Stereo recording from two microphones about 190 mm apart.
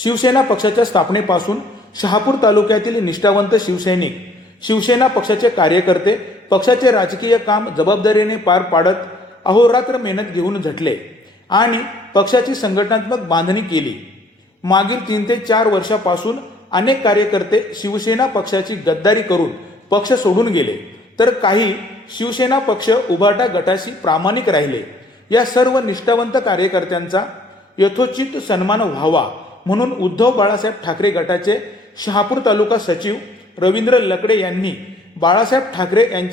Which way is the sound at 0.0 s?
25° left (ahead or behind).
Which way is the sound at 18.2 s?
20° left (ahead or behind).